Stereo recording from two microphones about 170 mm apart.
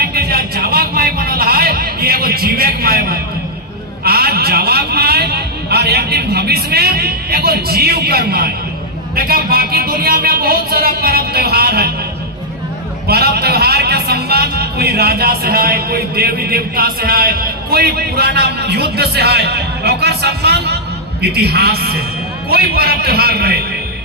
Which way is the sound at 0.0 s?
65° right (ahead or behind).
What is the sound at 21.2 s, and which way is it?
A man's voice, 70° right (ahead or behind).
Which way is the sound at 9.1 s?
65° right (ahead or behind).